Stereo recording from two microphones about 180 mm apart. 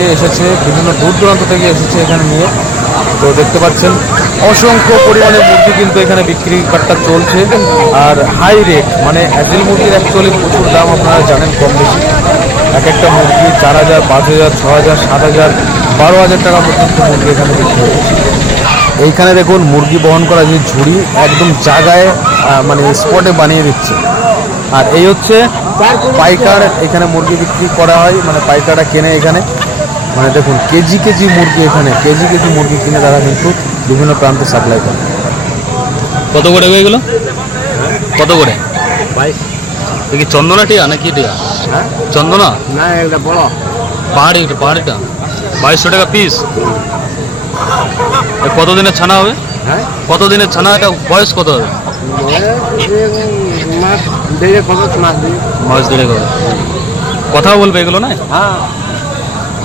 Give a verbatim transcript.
এসেছে, বিভিন্ন দূর দূরান্ত থেকে এসেছে এখানে নিয়ে। তো দেখতে পাচ্ছেন অসংখ্য পরিমাণে মুরগি কিন্তু এখানে বিক্রি বাট্টা চলছে, আর হাই রেট, মানে অ্যাজিল মুরগির অ্যাকচুয়ালি প্রচুর দাম, আপনারা জানেন কম বেশি। এক একটা মুরগি চার হাজার, পাঁচ হাজার, ছ হাজার, সাত হাজার, বারো হাজার টাকা পর্যন্ত মুরগি এখানে বিক্রি হচ্ছে। এইখানে দেখুন মুরগি বহন করা যে ঝুড়ি একদম জায়গায় মানে স্পটে বানিয়ে দিচ্ছে। আর এই হচ্ছে পাইকার, এখানে মুরগি বিক্রি করা হয়, মানে পাইকাররা কেনে এখানে। মানে দেখুন কেজি কেজি মুরগি, এখানে কেজি কেজি মুরগি কিনে তারা কিন্তু বিভিন্ন প্রান্তে সাপ্লাই করে। কত করে এগুলো? কত করে? বাইশ। কি চন্দনা টিয়া নাকি টিয়া? হ্যাঁ চন্দনা না, এটা বড় পাহাড়ি, পাহাড়িটা বাইশশো টাকা পিস। কতদিনের ছানা হবে? হ্যাঁ কতদিনের ছানা? এটা বয়স কত হবে? মাস দেড়েক হবে। কথা বলবে এগুলো না? হ্যাঁ।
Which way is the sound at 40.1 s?
15° left (ahead or behind).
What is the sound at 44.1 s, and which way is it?
A man's voice, 25° left (ahead or behind).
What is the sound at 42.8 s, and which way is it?
Speech, 60° left (ahead or behind).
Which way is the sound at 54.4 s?
60° left (ahead or behind).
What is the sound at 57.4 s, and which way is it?
A man's voice, 10° left (ahead or behind).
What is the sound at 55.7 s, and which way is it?
A man's voice, 15° left (ahead or behind).